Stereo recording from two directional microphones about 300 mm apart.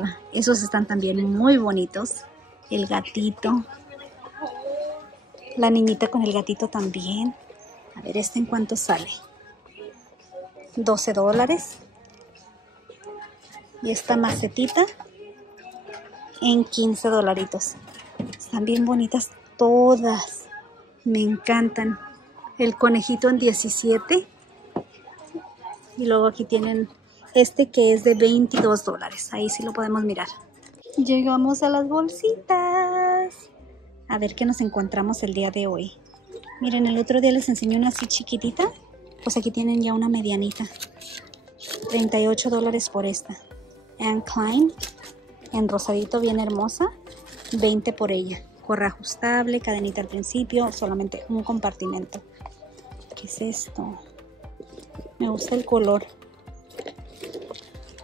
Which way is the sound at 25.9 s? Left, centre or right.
Centre.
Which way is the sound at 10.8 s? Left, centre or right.
Centre.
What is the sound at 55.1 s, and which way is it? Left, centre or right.
A woman's voice, centre.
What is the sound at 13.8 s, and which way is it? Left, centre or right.
A woman's voice, centre.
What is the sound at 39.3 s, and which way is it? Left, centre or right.
A woman's voice, centre.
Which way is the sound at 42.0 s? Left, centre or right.
Centre.